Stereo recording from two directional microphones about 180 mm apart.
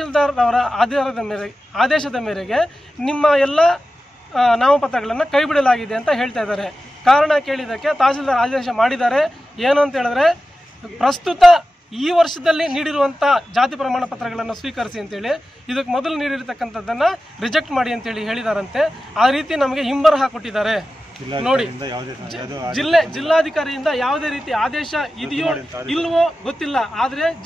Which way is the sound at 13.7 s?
Centre (ahead or behind).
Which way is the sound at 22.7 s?
Centre (ahead or behind).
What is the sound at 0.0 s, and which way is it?
Speech, centre (ahead or behind).